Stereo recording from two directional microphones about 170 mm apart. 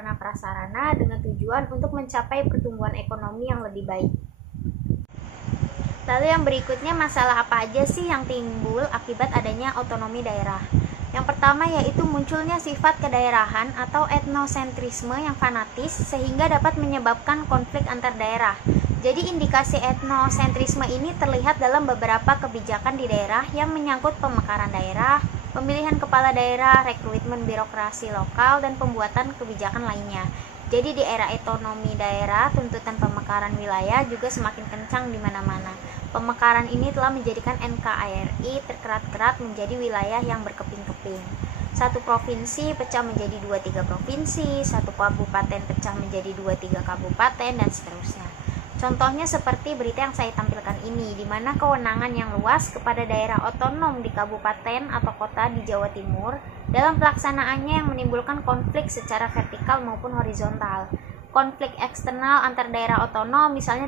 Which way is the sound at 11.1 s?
10° right (ahead or behind).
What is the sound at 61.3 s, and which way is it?
A woman's voice, 5° right (ahead or behind).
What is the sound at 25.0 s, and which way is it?
A woman's voice, 5° right (ahead or behind).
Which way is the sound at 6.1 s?
5° right (ahead or behind).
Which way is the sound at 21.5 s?
5° right (ahead or behind).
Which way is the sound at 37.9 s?
5° right (ahead or behind).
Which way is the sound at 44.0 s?
10° right (ahead or behind).